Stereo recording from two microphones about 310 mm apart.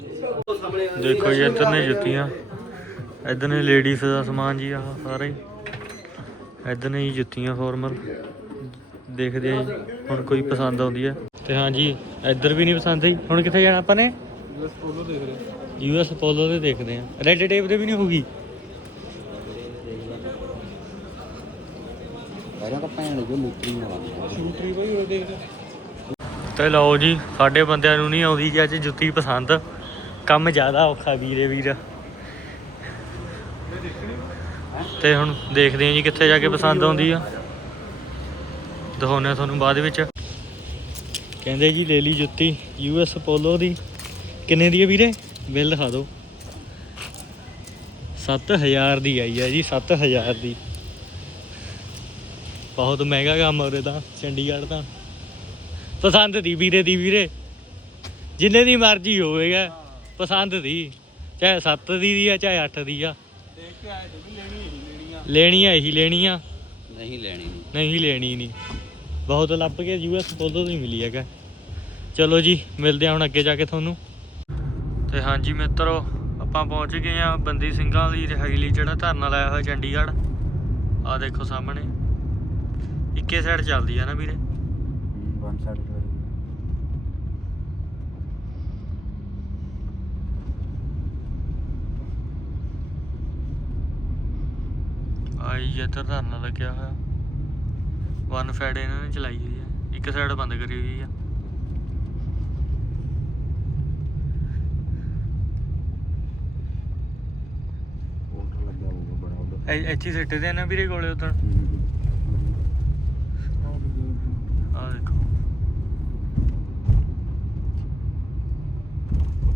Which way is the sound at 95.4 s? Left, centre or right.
Centre.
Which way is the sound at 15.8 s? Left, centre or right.
Centre.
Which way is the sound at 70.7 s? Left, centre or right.
Centre.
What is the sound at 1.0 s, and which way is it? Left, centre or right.
A man's voice, centre.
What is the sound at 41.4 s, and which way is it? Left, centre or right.
Speech, centre.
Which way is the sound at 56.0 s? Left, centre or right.
Centre.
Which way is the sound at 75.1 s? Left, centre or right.
Centre.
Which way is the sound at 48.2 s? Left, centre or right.
Centre.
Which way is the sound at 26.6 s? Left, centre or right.
Centre.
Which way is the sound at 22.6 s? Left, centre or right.
Centre.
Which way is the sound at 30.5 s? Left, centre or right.
Centre.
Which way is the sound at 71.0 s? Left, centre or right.
Centre.